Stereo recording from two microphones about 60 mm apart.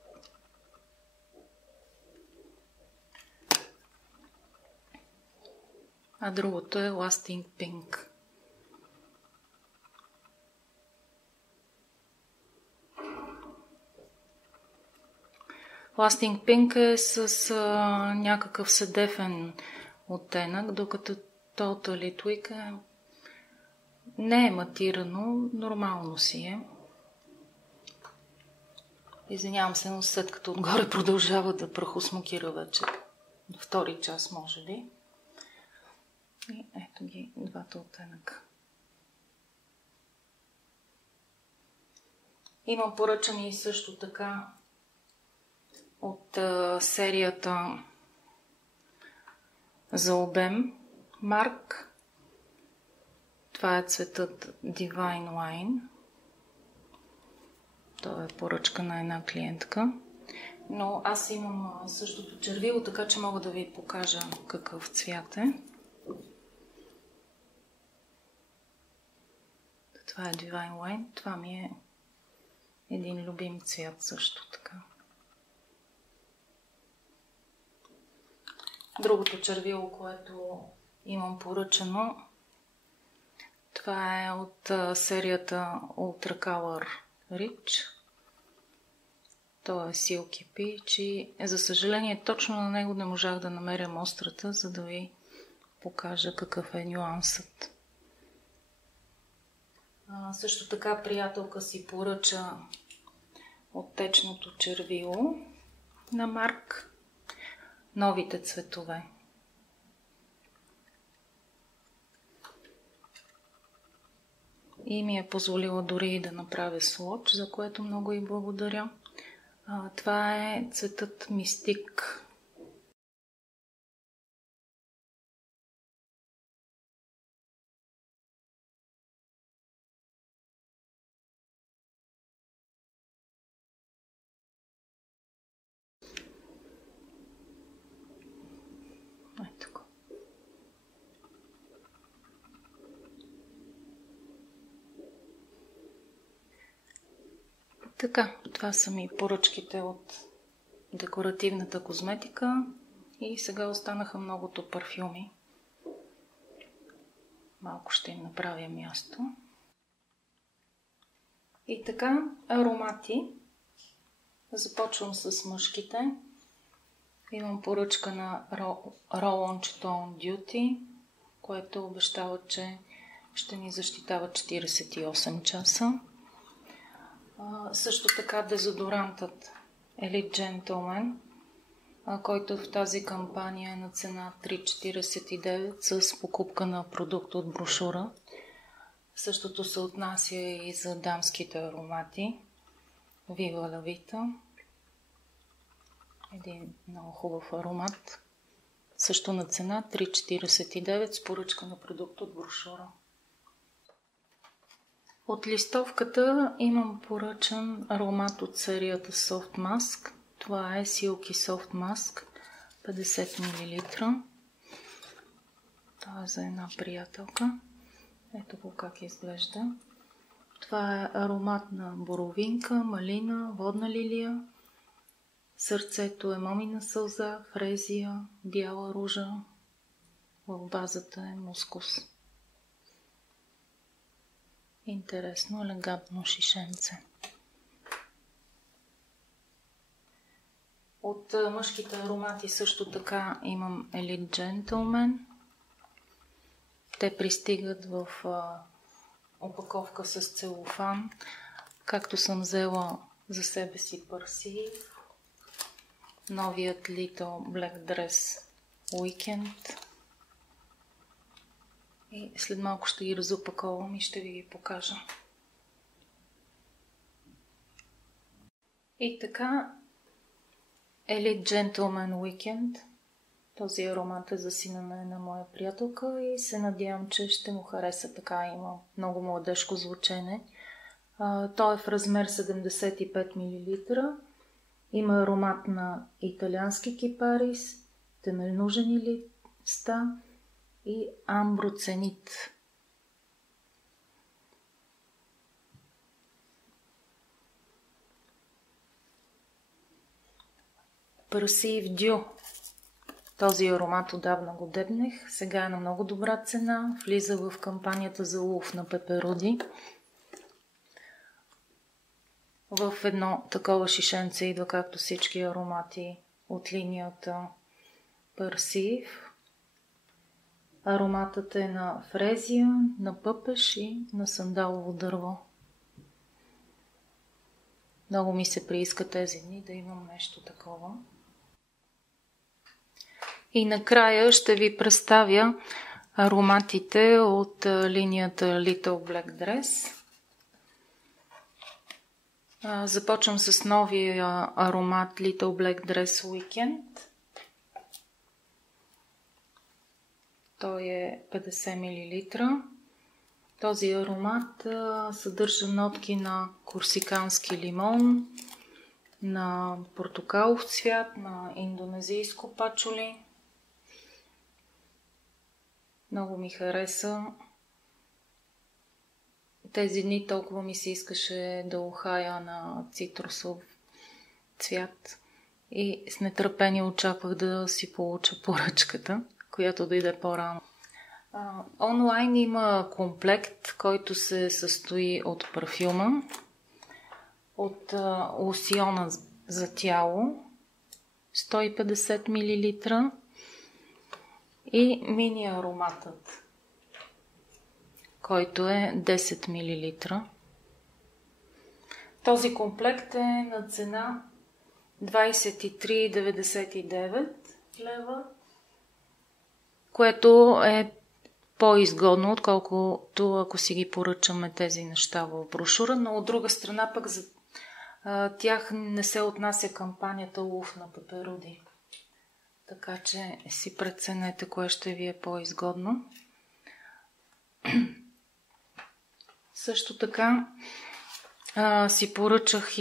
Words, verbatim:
A druhото е Lasting Pink. Lasting Pink е с а, някакъв седефен оттенък, докато Total Tweak е... не е матирано, нормално си е. Извинявам се, но след като отгоре продължава да прахосмокира вече. Втори час, може би. И ето ги двата оттенъка. Имам поръчани също така от а, серията за обем Марк. Това е цветът Divine Wine. Това е поръчка на една клиентка. Но аз имам същото червило, така че мога да ви покажа какъв цвят е. Това е Divine Wine. Това ми е един любим цвят също така. Другото червило, което имам поръчано, това е от серията Ultra Color Rich. То е Silky Peach и за съжаление точно на него не можах да намеря мострата, за да ви покажа какъв е нюансът. А, също така приятелка си поръча от течното червило на Марк. Новите цветове. И ми е позволила дори и да направя слоч, за което много и благодаря. А, това е цветът Мистик. Ето. Така, това са ми поръчките от декоративната козметика и сега останаха многото парфюми. Малко ще им направя място. И така, аромати. Започвам с мъжките. Имам поръчка на Roll-On Cheton Duty, което обещава, че ще ни защитава четиридесет и осем часа. А, също така дезодорантът Elite Gentleman, а, който в тази кампания е на цена три четиридесет и девет с покупка на продукт от брошура. Същото се отнася и за дамските аромати. Viva la Vita. Един много хубав аромат. Също на цена три четиридесет и девет с поръчка на продукт от брошура. От листовката имам поръчан аромат от серията Soft Mask. Това е Silky Soft Mask, петдесет милилитра. Това е за една приятелка. Ето го как изглежда. Това е аромат на боровинка, малина, водна лилия. Сърцето е момина сълза, фрезия, бяла ружа. В базата е мускус. Interes, nu lângă mušišence. От мъжките аромати също така имам Elite Gentleman. Те пристигат в а, опаковка с целофан, както съм взела за себе си Парси, новият Little Black Dress Weekend. И след малко ще ги разопаковам и ще ви ги покажа. И така, Elite Gentleman Weekend. Този аромат е за сина на една моя приятелка и се надявам, че ще му хареса. Така, има много младежко звучене. А, той е в размер седемдесет и пет милилитра. Има аромат на италиански кипарис, темелнужени листа и амброценит. Perceive Dew. Този аромат отдавна го дебнех. Сега е на много добра цена. Влиза в кампанията за улов на Пеперуди. В едно такова шишенце идва, както всички аромати от линията Perceive. Ароматът е на фрезия, на пъпеш и на сандалово дърво. Много ми се прииска тези дни да имам нещо такова. И накрая ще ви представя ароматите от линията Little Black Dress. Започвам с новия аромат Little Black Dress Weekend. Той е петдесет милилитра. Този аромат съдържа нотки на корсикански лимон, на портокалов цвят, на индонезийско пачоли. Много ми хареса. Тези дни толкова ми се искаше да ухая на цитрусов цвят и с нетърпение очаквах да си получа поръчката, която дойде по-рано. Онлайн има комплект, който се състои от парфюма, от лосиона за тяло сто и петдесет милилитра и мини ароматът, който е десет милилитра. Този комплект е на цена двадесет и три деветдесет и девет лева, което е по-изгодно, отколкото ако си ги поръчаме тези неща в брошура, но от друга страна пък за а, тях не се отнася кампанията Лов на Пеперуди. Така че си преценете кое ще ви е по-изгодно. Също така а, си поръчах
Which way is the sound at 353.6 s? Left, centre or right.
Centre.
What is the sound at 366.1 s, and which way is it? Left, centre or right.
A woman's voice, centre.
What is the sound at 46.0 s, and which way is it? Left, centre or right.
A woman's voice, centre.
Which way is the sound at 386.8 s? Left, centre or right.
Left.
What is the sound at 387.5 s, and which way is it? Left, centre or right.
Speech, left.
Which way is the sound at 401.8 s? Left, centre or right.
Centre.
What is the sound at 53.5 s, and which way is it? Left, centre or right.
A woman's voice, centre.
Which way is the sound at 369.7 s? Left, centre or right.
Centre.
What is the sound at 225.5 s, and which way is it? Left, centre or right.
Speech, centre.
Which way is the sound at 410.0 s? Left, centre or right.
Centre.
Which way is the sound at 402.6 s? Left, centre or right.
Left.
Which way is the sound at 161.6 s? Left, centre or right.
Left.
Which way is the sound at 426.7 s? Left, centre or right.
Centre.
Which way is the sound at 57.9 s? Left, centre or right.
Centre.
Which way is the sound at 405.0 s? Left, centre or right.
Left.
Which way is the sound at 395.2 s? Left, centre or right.
Left.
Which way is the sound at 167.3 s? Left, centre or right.
Centre.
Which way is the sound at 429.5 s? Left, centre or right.
Centre.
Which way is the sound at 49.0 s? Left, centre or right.
Centre.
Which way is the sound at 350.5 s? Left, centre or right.
Centre.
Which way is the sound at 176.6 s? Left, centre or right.
Centre.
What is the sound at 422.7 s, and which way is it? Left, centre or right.
Speech, left.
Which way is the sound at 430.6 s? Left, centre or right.
Centre.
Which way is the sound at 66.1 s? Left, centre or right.
Centre.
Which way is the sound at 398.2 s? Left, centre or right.
Centre.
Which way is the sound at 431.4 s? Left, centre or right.
Centre.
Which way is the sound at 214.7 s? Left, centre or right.
Centre.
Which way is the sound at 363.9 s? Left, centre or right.
Centre.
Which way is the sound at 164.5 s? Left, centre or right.
Left.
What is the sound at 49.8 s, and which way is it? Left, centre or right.
Speech, centre.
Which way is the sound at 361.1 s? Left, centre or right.
Centre.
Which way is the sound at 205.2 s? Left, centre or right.
Centre.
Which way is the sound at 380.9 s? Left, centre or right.
Left.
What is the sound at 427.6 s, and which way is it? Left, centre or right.
Throat clearing, centre.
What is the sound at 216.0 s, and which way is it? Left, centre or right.
Speech, centre.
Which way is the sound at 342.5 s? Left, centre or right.
Centre.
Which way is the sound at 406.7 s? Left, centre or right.
Centre.